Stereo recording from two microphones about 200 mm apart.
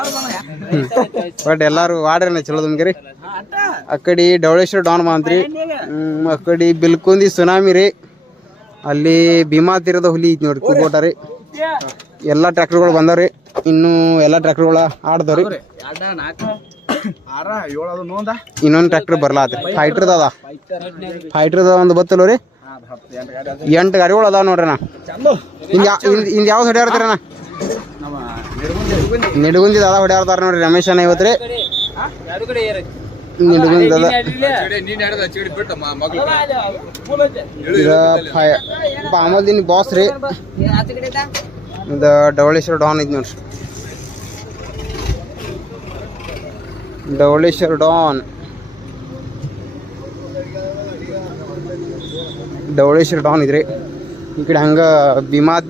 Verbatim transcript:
but ಎಲ್ಲಾರು ವಾಡ್ರಿ ಚಲೋ ನಮ್ಗೆ ಅಕ್ಕಡಿ ಡವಳೇಶ್ವರ ಡಾನ್ ಮಾಂತ್ರಿ ಅಕ್ಕಡಿ ಬಿಲ್ಕುಂದಿ ಸುನಾಮಿ ರೀ ಅಲ್ಲಿ ಭೀಮಾ ತೀರದ ಹುಲಿ ಐತಿ ನೋಡ್ರಿ ಕುಬೋಟ ರೀ ಎಲ್ಲಾ ಟ್ರ್ಯಾಕ್ಟರ್ಗಳು ಬಂದವ್ರಿ ಇನ್ನು ಎಲ್ಲಾ ಟ್ರ್ಯಾಕ್ಟರ್ಗಳ ಆಡ್ದವ್ರಿ ಇನ್ನೊಂದು ಟ್ರ್ಯಾಕ್ಟರ್ ಬರ್ಲಾತ್ರಿ ಫೈಟರ್ದ ಅದ ಫೈಟರ್ದ ಒಂದು ಬತ್ತಲ್ಲ ರೀ ಎಂಟು ಗಾಡಿಗಳು ಅದಾವ ನೋಡ್ರಿ ನಾ ಇಂದ ಯಾವ್ದು ಹೊಡ್ಯಾರ್ತೀರಣ್ಣ ನಿಡಗುಂದಿ ದಾದ ಹೊಡ್ಯಾರ್ತಾರ ನೋಡ್ರಿ ರಮೇಶ್ ಅಣ್ಣ ಇವತ್ರಿ ನಿಡಗುಂದಿ ದಾದ ಪಾಮಲ್ದಿನ ಬಾಸ್ ರೀ ಇದು ಡವಳೇಶ್ವರ ಡಾನ್ ಐತಿ ನೋಡ್ರಿ ಡವಳೇಶ್ವರ ಡಾನ್ ಡವಳೇಶ್ವರ ಡಾನ್ ಇದ್ರಿ ಈ ಕಡೆ ಹಂಗ ಭೀಮಾ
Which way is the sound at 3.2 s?
40° right (ahead or behind).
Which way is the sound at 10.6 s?
45° right (ahead or behind).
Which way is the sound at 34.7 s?
55° left (ahead or behind).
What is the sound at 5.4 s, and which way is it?
Speech, 50° right (ahead or behind).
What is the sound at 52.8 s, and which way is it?
Speech, 15° right (ahead or behind).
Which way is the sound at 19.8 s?
15° right (ahead or behind).